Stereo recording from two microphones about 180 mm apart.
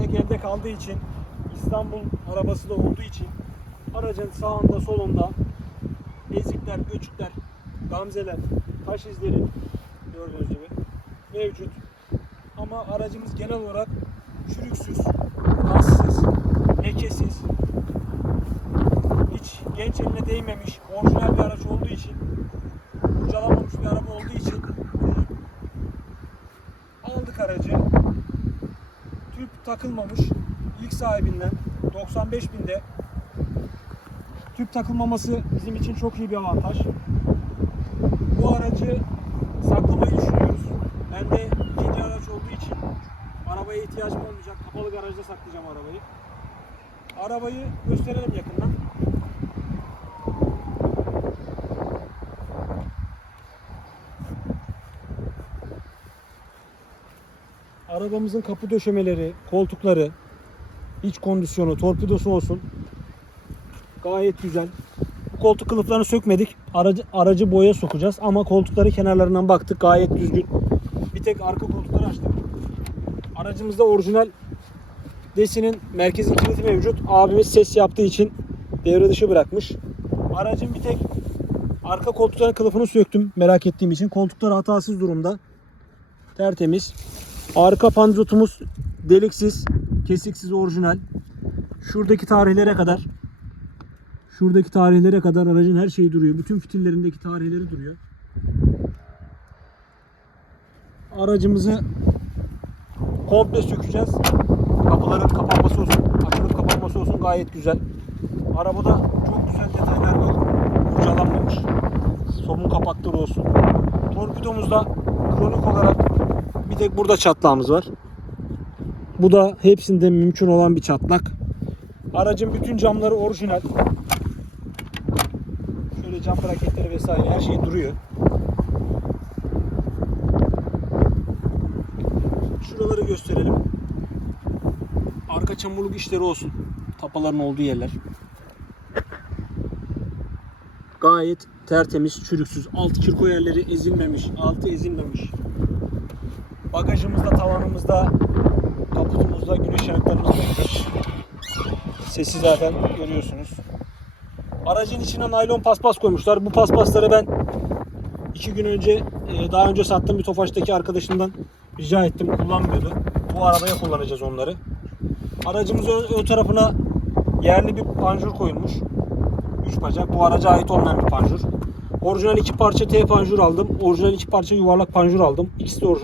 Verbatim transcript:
Elde kaldığı için, İstanbul arabası da olduğu için aracın sağında solunda ezikler, göçükler, gamzeler, taş izleri gördüğünüz gibi mevcut. Ama aracımız genel olarak çürüksüz, taşsız, lekesiz, hiç genç eline değmemiş, orijinal bir araç olduğu için, kurcalamamış bir araba olduğu için aldık aracı. Tüp takılmamış, ilk sahibinden doksan beş binde. Tüp takılmaması bizim için çok iyi bir avantaj. Bu aracı saklamayı düşünüyoruz. Ben de ikinci araç olduğu için arabaya ihtiyacım olmayacak. Kapalı garajda saklayacağım arabayı. Arabayı gösterelim yakından. Arabamızın kapı döşemeleri, koltukları, iç kondisyonu, torpidosu olsun gayet güzel. Koltuk kılıflarını sökmedik. Aracı, aracı boya sokacağız ama koltukları kenarlarından baktık gayet düzgün. Bir tek arka koltukları açtık. Aracımızda orijinal Desi'nin merkezi kilidi mevcut. Abimiz ses yaptığı için devre dışı bırakmış. Aracın bir tek arka koltukların kılıfını söktüm merak ettiğim için. Koltuklar hatasız durumda. Tertemiz. Arka panzotumuz deliksiz, kesiksiz, orijinal. Şuradaki tarihlere kadar Şuradaki tarihlere kadar aracın her şeyi duruyor. Bütün fitillerindeki tarihleri duruyor. Aracımızı komple sökeceğiz. Kapıların kapanması olsun, açılıp kapanması olsun gayet güzel. Arabada çok güzel detaylar var. Kurcalanmamış. Somun kapakları olsun. Torpidomuzda kronik olarak bir tek burada çatlağımız var. Bu da hepsinde mümkün olan bir çatlak. Aracın bütün camları orijinal. Şöyle cam braketleri vesaire her şey duruyor. Şuraları gösterelim. Arka çamurluk işleri olsun. Tapaların olduğu yerler. Gayet tertemiz, çürüksüz. Alt kirko yerleri ezilmemiş. Altı ezilmemiş. Bagajımızda, tavanımızda, kaputumuzda, güneş yanıklarımız mevcut. Sesi zaten görüyorsunuz. Aracın içine naylon paspas koymuşlar. Bu paspasları ben iki gün önce daha önce sattığım bir Tofaş'taki arkadaşımdan rica ettim. Kullanmıyordu. Bu arabaya kullanacağız onları. Aracımızın ön tarafına yerli bir panjur koyulmuş. Üç bacak. Bu araca ait olmayan bir panjur. Orijinal iki parça T panjur aldım. Orijinal iki parça yuvarlak panjur aldım. İkisi de orijinal.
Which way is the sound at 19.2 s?
10° left (ahead or behind).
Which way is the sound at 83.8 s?
20° left (ahead or behind).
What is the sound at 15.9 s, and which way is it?
Wind noise, 5° right (ahead or behind).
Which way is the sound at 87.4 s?
45° left (ahead or behind).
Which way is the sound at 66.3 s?
10° left (ahead or behind).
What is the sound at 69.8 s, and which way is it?
Speech, 30° left (ahead or behind).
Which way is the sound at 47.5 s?
55° left (ahead or behind).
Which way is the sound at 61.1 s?
30° left (ahead or behind).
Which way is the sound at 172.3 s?
35° left (ahead or behind).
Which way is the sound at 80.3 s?
10° left (ahead or behind).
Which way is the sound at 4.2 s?
15° left (ahead or behind).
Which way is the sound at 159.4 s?
35° left (ahead or behind).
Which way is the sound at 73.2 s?
10° left (ahead or behind).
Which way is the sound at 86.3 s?
30° left (ahead or behind).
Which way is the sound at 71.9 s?
Centre (ahead or behind).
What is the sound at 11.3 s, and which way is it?
Speech, 10° left (ahead or behind).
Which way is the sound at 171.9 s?
Centre (ahead or behind).